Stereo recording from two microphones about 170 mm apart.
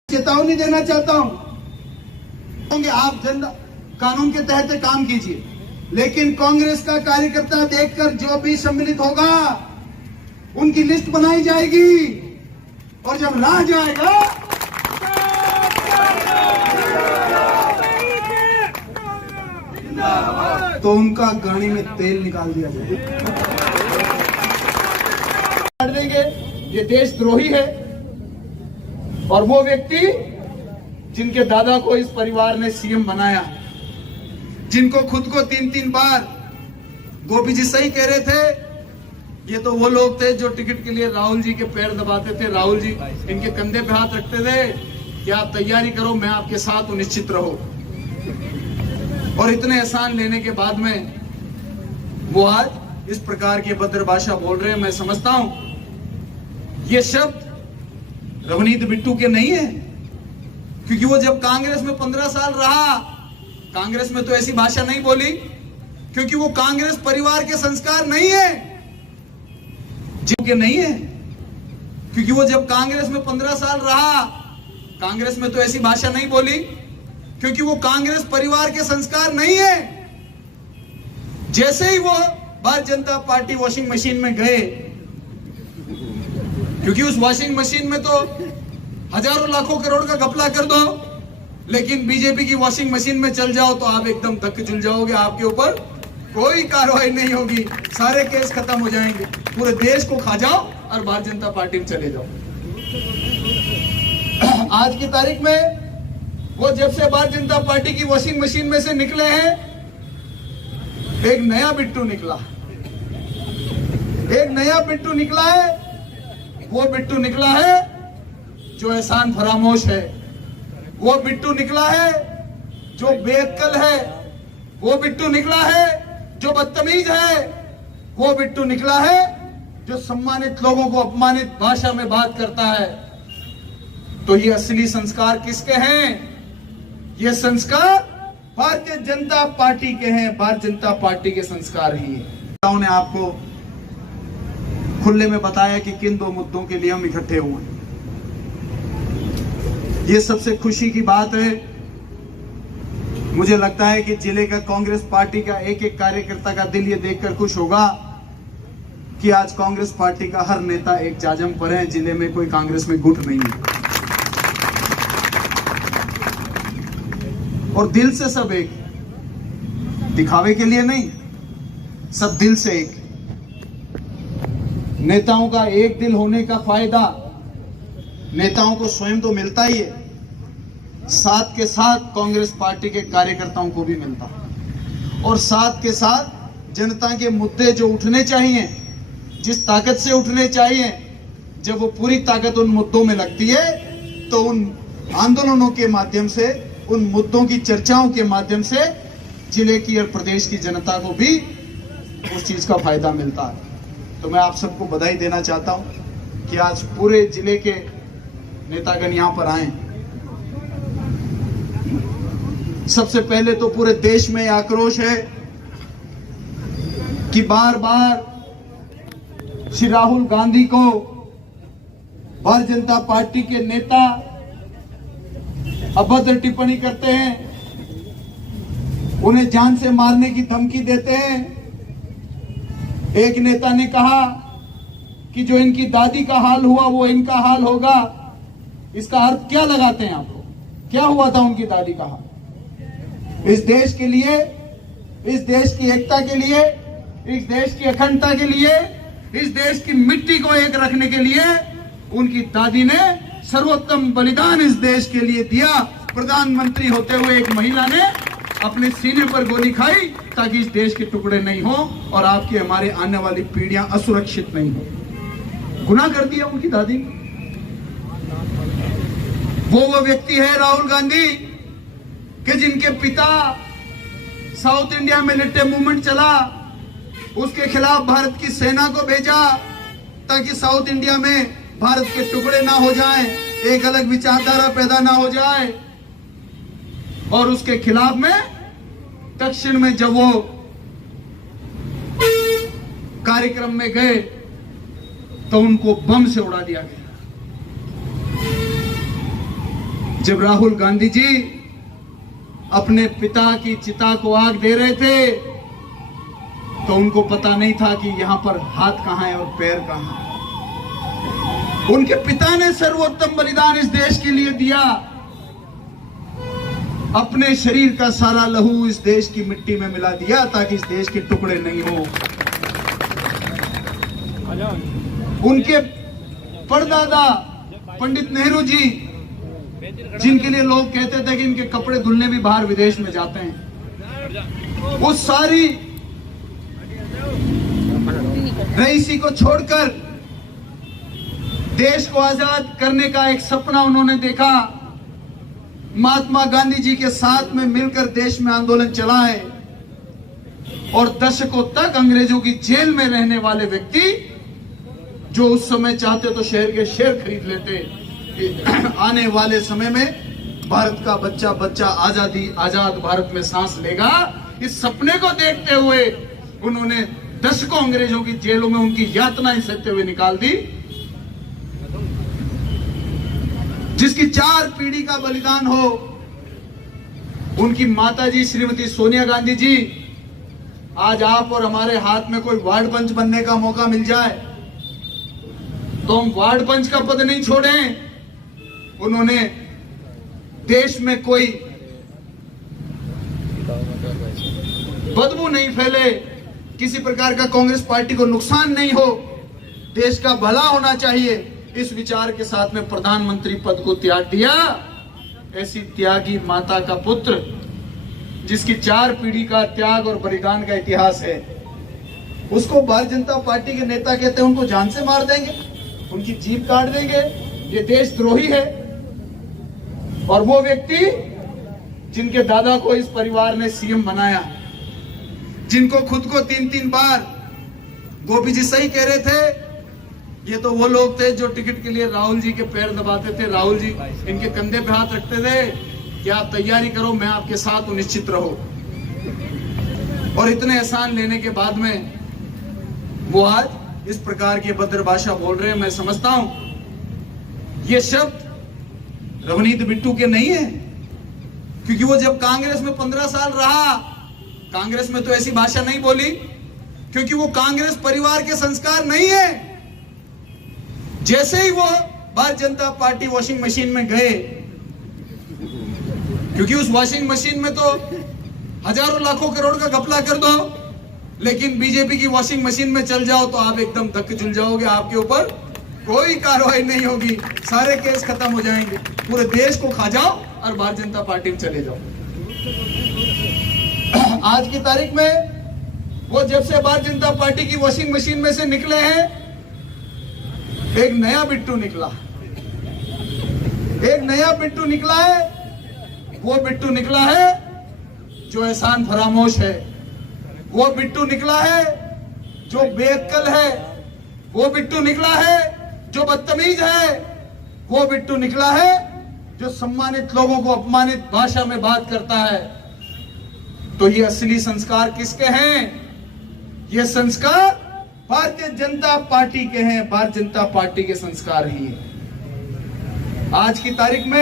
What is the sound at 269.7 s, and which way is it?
A man's voice, 20° left (ahead or behind).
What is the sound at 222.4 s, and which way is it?
A man's voice, 30° left (ahead or behind).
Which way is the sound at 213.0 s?
20° left (ahead or behind).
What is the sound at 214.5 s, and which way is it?
A man's voice, 20° left (ahead or behind).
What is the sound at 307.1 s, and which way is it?
Speech, 20° left (ahead or behind).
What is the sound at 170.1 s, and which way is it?
A man's voice, 20° left (ahead or behind).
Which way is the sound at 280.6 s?
20° left (ahead or behind).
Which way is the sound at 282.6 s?
20° left (ahead or behind).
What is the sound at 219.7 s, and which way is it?
A man's voice, 25° left (ahead or behind).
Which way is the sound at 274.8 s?
20° left (ahead or behind).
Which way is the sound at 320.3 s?
20° left (ahead or behind).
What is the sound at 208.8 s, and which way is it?
A man's voice, 20° left (ahead or behind).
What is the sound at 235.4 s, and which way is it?
A man's voice, 30° left (ahead or behind).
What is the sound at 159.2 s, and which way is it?
A man's voice, 20° left (ahead or behind).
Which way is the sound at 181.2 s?
15° left (ahead or behind).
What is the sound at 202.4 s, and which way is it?
A man's voice, 25° left (ahead or behind).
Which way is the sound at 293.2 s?
20° left (ahead or behind).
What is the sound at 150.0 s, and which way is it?
A man's voice, 20° left (ahead or behind).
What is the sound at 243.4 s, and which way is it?
A man's voice, 30° left (ahead or behind).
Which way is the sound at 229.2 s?
35° left (ahead or behind).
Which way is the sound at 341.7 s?
15° left (ahead or behind).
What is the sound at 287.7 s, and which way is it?
Speech, 20° left (ahead or behind).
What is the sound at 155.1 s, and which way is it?
A man's voice, 20° left (ahead or behind).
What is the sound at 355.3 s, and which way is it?
A man's voice, 20° left (ahead or behind).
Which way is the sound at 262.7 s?
20° left (ahead or behind).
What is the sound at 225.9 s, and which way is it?
A man's voice, 30° left (ahead or behind).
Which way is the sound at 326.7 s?
20° left (ahead or behind).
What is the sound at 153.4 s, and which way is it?
A man's voice, 25° left (ahead or behind).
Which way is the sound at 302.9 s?
25° left (ahead or behind).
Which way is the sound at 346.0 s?
20° left (ahead or behind).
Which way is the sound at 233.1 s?
35° left (ahead or behind).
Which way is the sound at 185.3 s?
25° left (ahead or behind).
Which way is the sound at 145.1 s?
20° left (ahead or behind).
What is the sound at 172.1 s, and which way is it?
A man's voice, 20° left (ahead or behind).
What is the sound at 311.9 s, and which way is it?
A man's voice, 20° left (ahead or behind).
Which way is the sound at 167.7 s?
20° left (ahead or behind).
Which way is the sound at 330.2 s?
15° left (ahead or behind).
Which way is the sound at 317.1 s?
20° left (ahead or behind).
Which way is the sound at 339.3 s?
20° left (ahead or behind).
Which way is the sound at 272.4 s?
20° left (ahead or behind).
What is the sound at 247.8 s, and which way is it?
A man's voice, 25° left (ahead or behind).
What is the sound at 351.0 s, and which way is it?
A man's voice, 20° left (ahead or behind).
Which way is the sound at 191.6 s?
20° left (ahead or behind).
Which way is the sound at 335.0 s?
15° left (ahead or behind).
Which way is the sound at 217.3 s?
25° left (ahead or behind).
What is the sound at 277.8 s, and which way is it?
A man's voice, 20° left (ahead or behind).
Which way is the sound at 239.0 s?
30° left (ahead or behind).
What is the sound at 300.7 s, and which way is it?
Speech, 25° left (ahead or behind).